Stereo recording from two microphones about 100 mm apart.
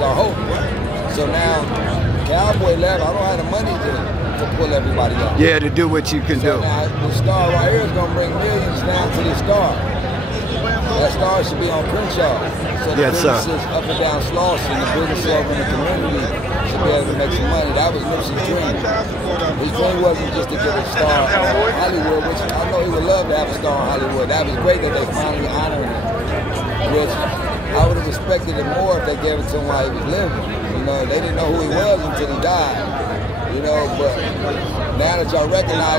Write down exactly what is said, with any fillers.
Our hope. So now, Cowboy left. I don't have the money to, to pull everybody up. Yeah, to do what you can so do. Now, the star right here is going to bring millions down to the star. That star should be on Crenshaw. So the yes, businesses sir. up and down Slauson, the businesses over in the community should be able to make some money. That was Nipsey's dream. His dream wasn't just to get a star in Hollywood, which I know he would love to have a star in Hollywood. That was great that they finally honored him, which I would have respected it more if they gave it to him while he was living. You know, they didn't know who he was until he died. You know, but now that y'all recognize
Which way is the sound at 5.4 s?
10° right (ahead or behind).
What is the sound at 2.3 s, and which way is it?
Speech, 55° left (ahead or behind).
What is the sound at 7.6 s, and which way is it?
Speech, 60° left (ahead or behind).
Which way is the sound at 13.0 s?
5° right (ahead or behind).